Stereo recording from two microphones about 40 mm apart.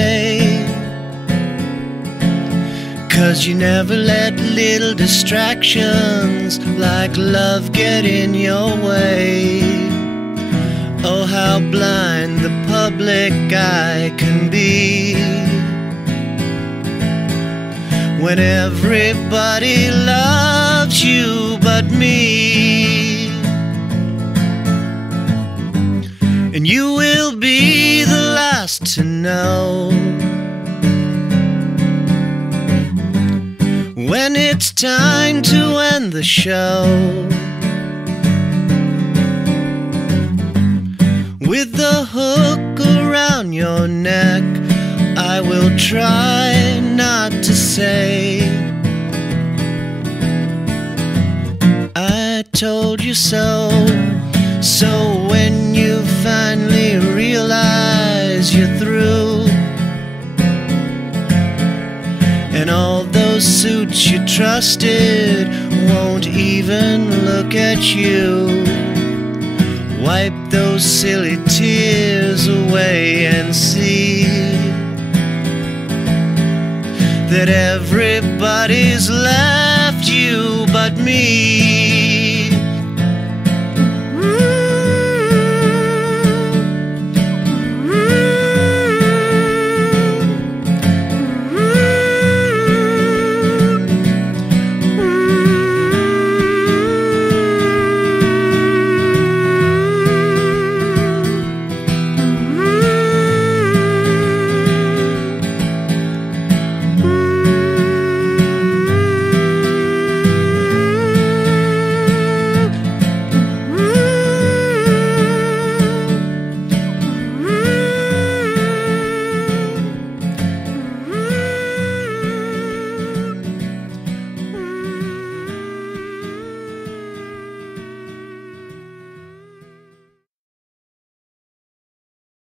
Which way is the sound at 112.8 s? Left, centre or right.
Left.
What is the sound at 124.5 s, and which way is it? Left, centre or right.
Music, centre.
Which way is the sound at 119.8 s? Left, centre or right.
Left.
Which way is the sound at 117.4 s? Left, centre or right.
Centre.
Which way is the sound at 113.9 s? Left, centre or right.
Centre.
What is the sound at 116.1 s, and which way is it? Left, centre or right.
Music, left.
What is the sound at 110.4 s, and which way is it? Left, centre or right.
Music, centre.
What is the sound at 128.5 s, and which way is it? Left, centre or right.
Music, left.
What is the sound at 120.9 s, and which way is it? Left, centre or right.
Music, centre.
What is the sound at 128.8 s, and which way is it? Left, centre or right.
Music, centre.